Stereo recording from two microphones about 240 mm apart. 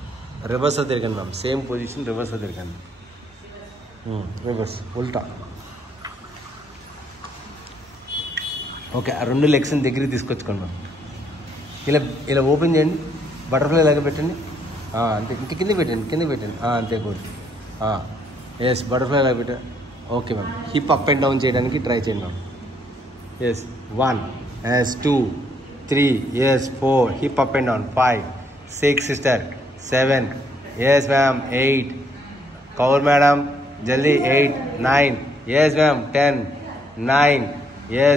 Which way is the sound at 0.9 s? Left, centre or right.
Right.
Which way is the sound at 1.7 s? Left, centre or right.
Centre.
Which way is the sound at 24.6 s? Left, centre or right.
Centre.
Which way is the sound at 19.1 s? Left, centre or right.
Centre.